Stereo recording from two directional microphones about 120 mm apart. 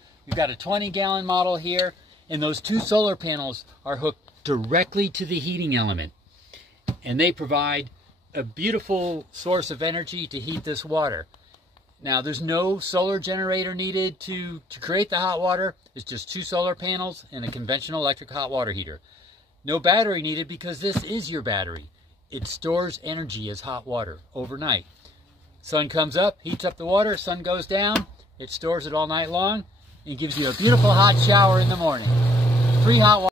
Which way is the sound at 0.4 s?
35° right (ahead or behind).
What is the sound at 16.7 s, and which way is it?
Speech, 35° right (ahead or behind).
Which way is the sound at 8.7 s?
80° right.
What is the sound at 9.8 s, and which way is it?
Speech, 45° right (ahead or behind).